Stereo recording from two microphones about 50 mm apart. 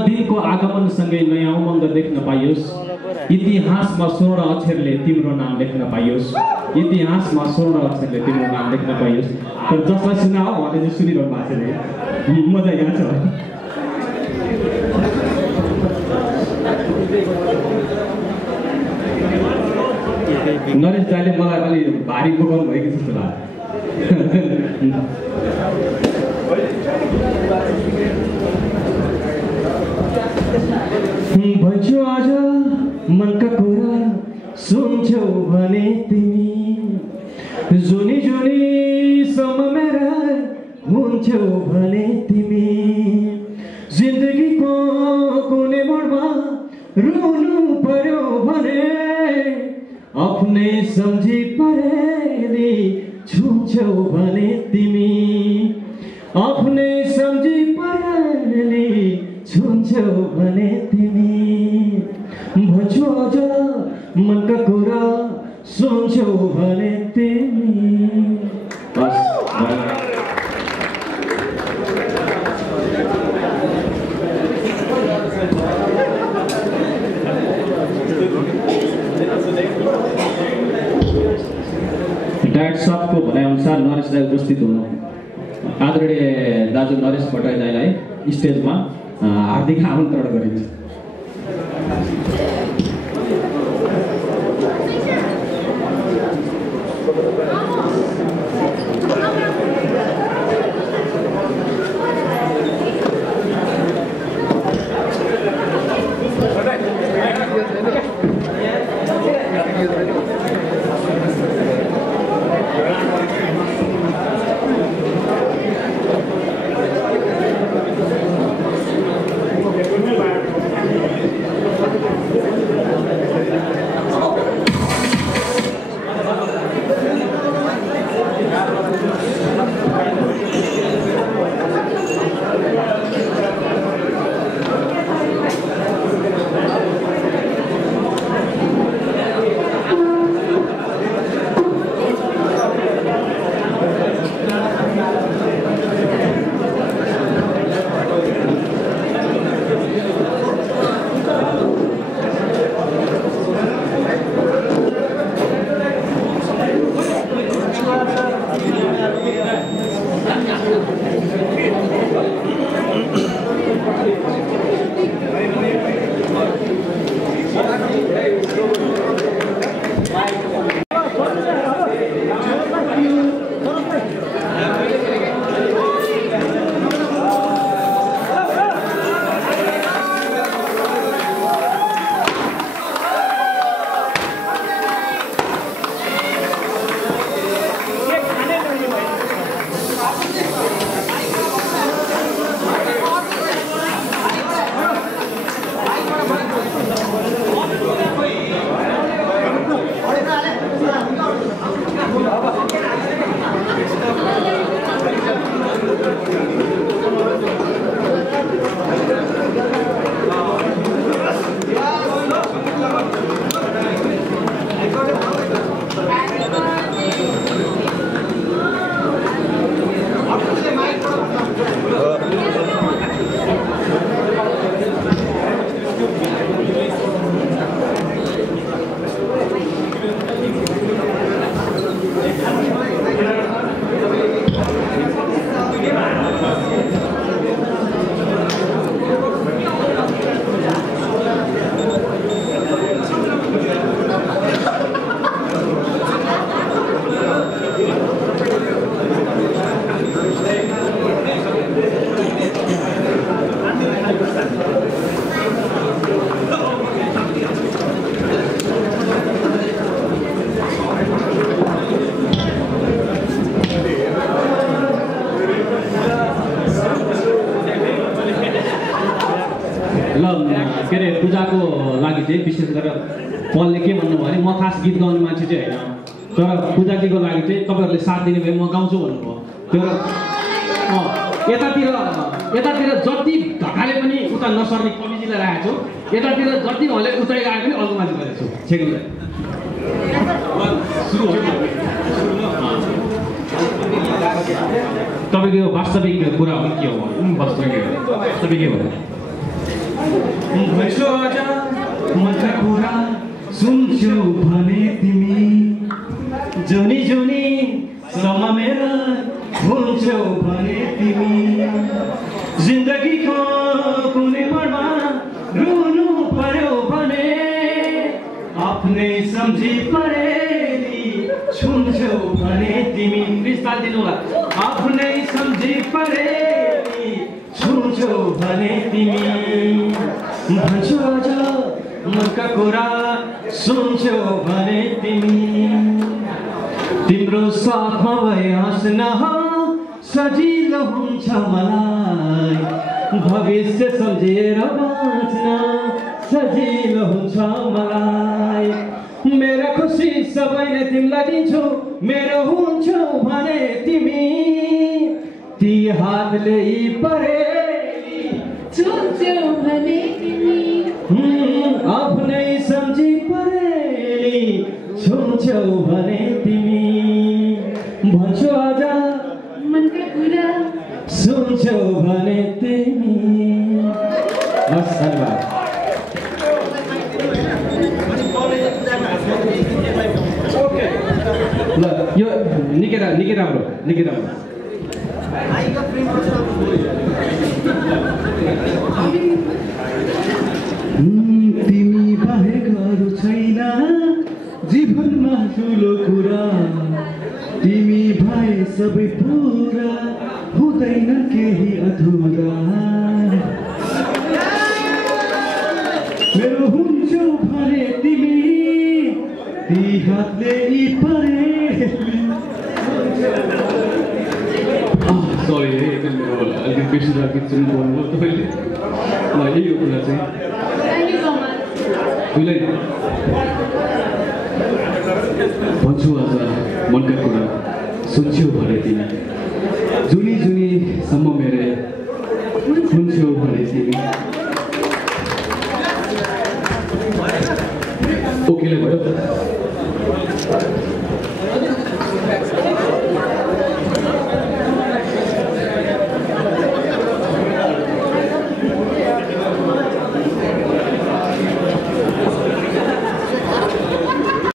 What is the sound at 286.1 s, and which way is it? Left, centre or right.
A man's voice, centre.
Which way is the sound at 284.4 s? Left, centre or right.
Centre.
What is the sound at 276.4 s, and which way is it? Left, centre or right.
A man's voice, centre.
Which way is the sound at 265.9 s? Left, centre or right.
Centre.